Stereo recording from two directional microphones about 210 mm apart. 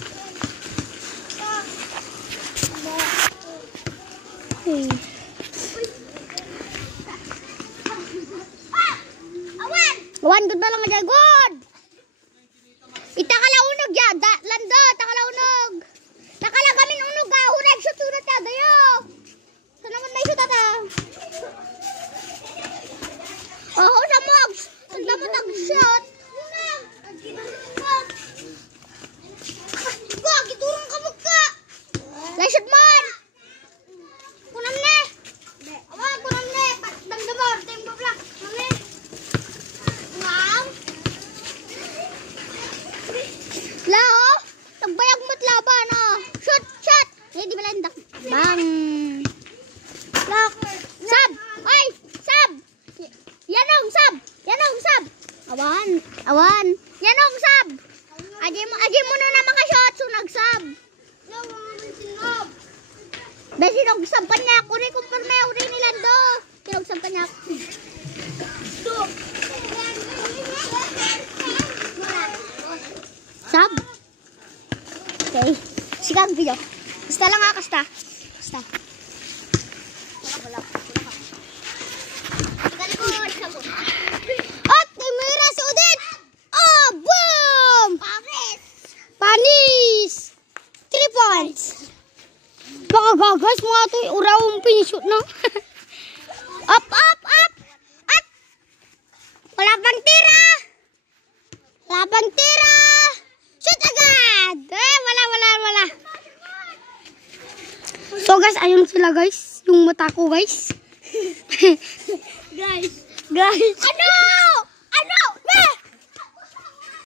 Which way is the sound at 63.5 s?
55° right (ahead or behind).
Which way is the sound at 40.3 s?
20° right (ahead or behind).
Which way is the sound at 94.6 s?
5° left (ahead or behind).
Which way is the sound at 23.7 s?
50° right (ahead or behind).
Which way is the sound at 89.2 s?
15° left (ahead or behind).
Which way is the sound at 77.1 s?
20° left (ahead or behind).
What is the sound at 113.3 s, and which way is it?
Speech, 5° right (ahead or behind).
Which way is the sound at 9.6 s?
5° right (ahead or behind).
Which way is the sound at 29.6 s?
5° left (ahead or behind).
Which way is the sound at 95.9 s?
Centre (ahead or behind).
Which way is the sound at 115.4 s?
25° left (ahead or behind).